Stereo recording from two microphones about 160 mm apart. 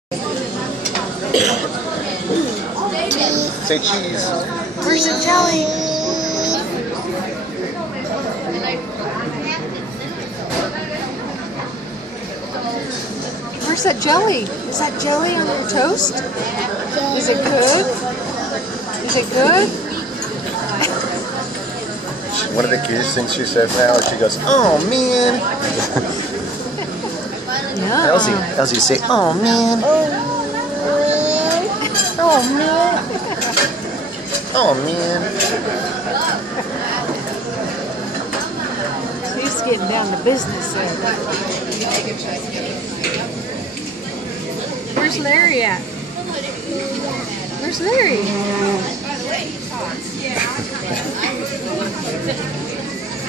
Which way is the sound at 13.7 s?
20° left (ahead or behind).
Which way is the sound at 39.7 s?
15° left (ahead or behind).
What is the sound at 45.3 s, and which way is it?
Speech, 25° left (ahead or behind).